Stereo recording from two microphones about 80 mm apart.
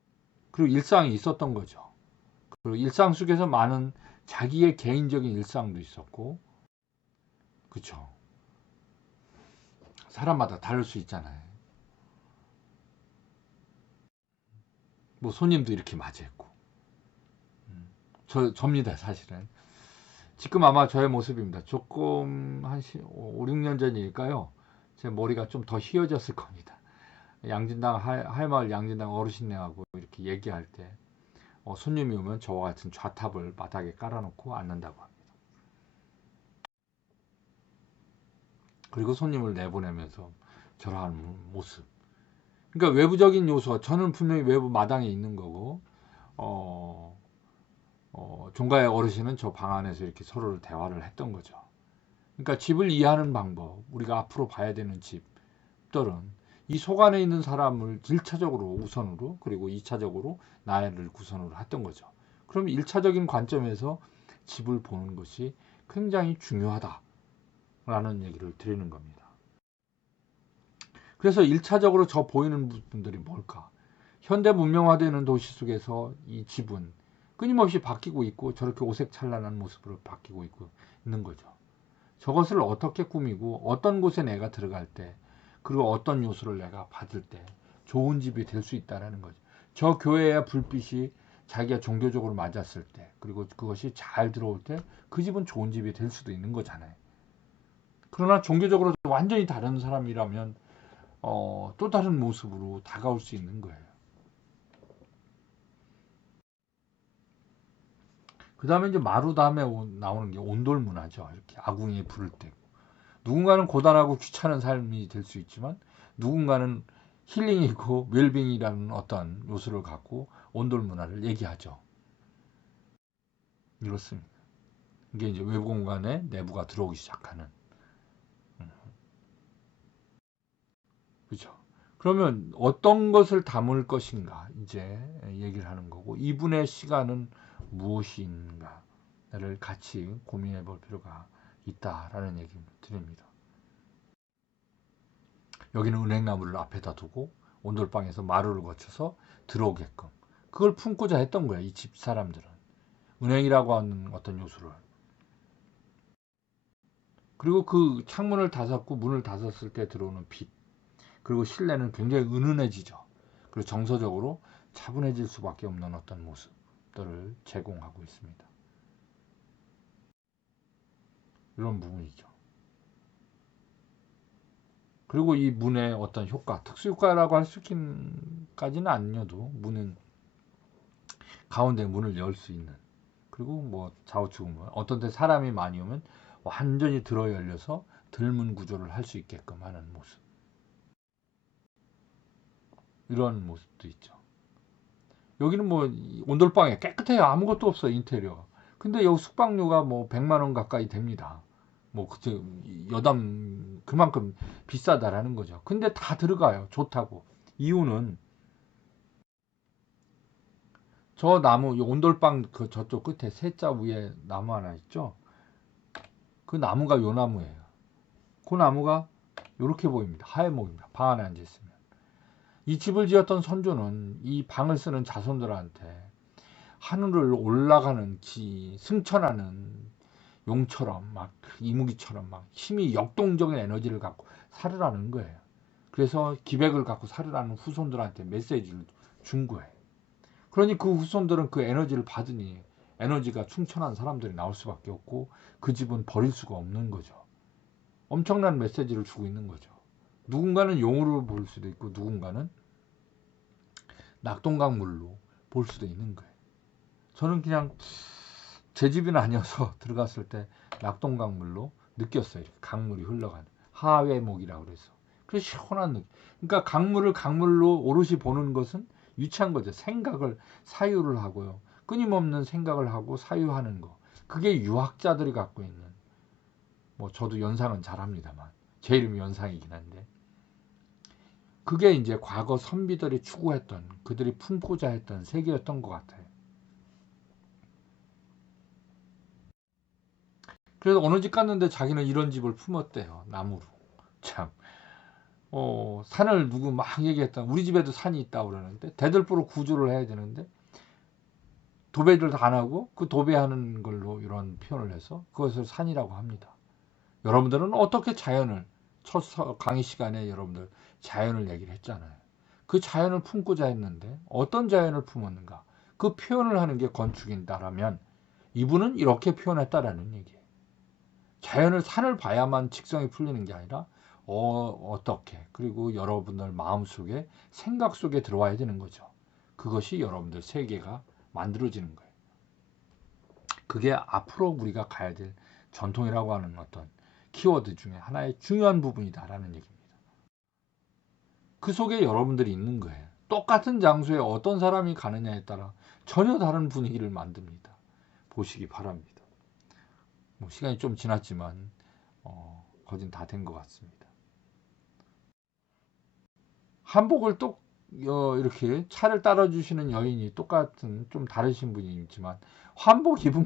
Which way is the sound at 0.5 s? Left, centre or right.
Centre.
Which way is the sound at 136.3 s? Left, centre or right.
Centre.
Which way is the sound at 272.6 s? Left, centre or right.
Centre.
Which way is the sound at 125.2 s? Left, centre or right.
Centre.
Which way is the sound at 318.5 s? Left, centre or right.
Centre.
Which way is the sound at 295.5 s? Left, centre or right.
Centre.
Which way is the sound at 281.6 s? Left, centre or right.
Centre.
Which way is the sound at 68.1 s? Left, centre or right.
Centre.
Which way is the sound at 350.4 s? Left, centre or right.
Centre.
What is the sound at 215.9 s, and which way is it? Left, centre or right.
Computer keyboard, centre.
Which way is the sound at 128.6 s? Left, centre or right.
Centre.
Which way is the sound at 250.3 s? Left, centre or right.
Centre.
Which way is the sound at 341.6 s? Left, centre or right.
Centre.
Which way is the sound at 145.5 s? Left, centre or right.
Centre.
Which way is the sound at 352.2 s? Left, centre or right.
Centre.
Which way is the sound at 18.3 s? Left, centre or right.
Centre.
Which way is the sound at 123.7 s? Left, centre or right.
Centre.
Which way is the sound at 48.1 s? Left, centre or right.
Centre.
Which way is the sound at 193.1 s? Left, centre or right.
Centre.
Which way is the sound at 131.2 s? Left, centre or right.
Centre.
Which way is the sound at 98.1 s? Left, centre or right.
Centre.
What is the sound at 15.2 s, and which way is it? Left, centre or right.
Speech, centre.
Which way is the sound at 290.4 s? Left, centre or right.
Centre.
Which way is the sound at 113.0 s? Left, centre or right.
Centre.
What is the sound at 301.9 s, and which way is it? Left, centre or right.
Speech, centre.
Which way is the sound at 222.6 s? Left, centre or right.
Centre.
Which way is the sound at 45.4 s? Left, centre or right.
Centre.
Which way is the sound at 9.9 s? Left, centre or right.
Centre.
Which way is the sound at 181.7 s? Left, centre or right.
Centre.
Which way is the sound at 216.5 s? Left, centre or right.
Centre.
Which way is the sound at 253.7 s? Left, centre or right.
Centre.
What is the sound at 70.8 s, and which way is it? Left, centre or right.
Speech, centre.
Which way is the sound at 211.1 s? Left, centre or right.
Centre.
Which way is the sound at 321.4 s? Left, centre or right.
Centre.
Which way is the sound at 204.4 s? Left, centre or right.
Centre.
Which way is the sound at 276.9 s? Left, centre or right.
Centre.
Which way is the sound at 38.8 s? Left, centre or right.
Centre.